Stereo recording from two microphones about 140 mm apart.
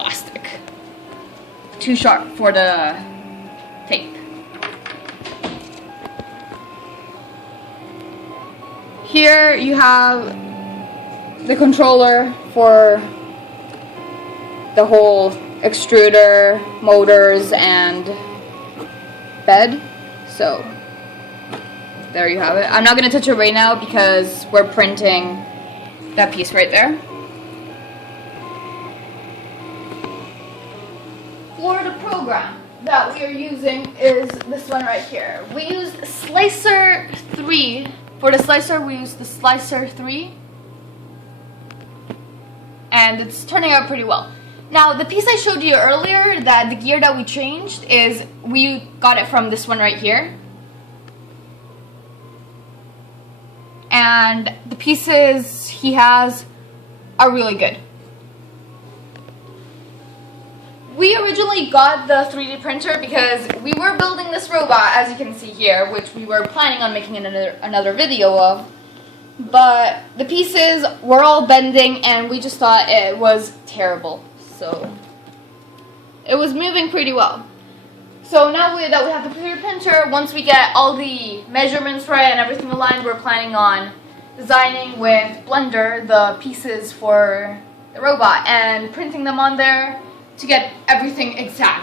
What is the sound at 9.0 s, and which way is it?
Speech, 45° left (ahead or behind).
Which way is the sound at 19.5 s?
25° left (ahead or behind).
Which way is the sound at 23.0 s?
40° left (ahead or behind).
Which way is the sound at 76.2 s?
55° right (ahead or behind).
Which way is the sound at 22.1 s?
35° left (ahead or behind).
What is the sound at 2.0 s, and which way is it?
Speech, 90° left.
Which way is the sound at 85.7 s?
5° right (ahead or behind).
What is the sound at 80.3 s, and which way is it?
A woman's voice, 5° right (ahead or behind).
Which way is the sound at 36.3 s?
70° right (ahead or behind).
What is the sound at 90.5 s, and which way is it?
A woman's voice, 90° left.